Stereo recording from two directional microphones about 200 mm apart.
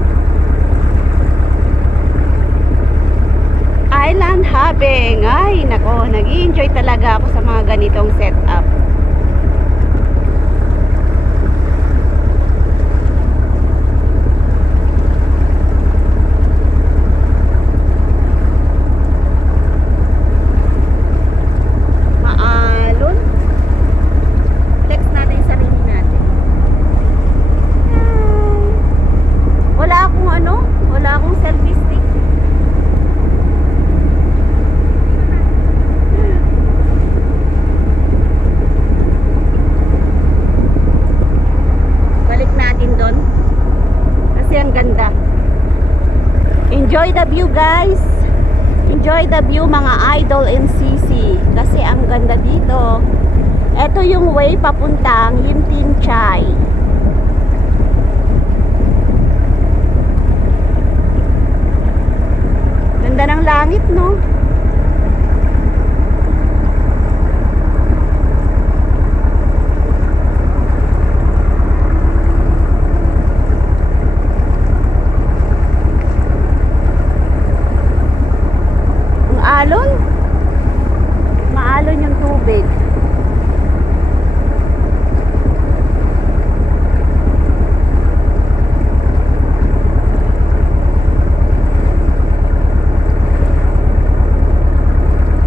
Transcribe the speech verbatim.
Island hopping. Ay, nako, nag-i-enjoy talaga ako sa mga ganitong setup. Enjoy the view, guys. Enjoy the view, mga idol N C C. Kasi ang ganda dito. Ito yung way papuntang Yim Tin Chai. Ganda ng langit, no? Maalon? Maalon yung tubig.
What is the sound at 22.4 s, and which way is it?
Vehicle, 30° right (ahead or behind).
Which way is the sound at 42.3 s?
50° right (ahead or behind).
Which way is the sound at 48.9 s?
15° left (ahead or behind).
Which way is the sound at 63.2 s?
5° left (ahead or behind).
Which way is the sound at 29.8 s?
20° right (ahead or behind).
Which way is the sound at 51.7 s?
20° left (ahead or behind).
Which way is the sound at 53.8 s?
15° left (ahead or behind).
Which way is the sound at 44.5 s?
45° right (ahead or behind).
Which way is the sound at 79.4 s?
25° right (ahead or behind).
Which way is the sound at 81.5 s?
5° right (ahead or behind).